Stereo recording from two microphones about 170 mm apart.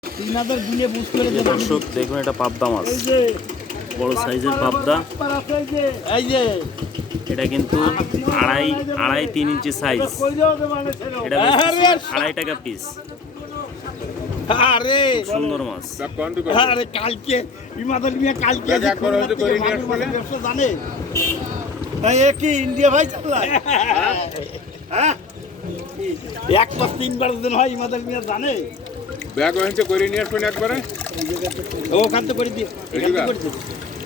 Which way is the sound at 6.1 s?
30° left (ahead or behind).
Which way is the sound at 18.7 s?
5° right (ahead or behind).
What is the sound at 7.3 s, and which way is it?
Speech, centre (ahead or behind).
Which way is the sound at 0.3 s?
25° left (ahead or behind).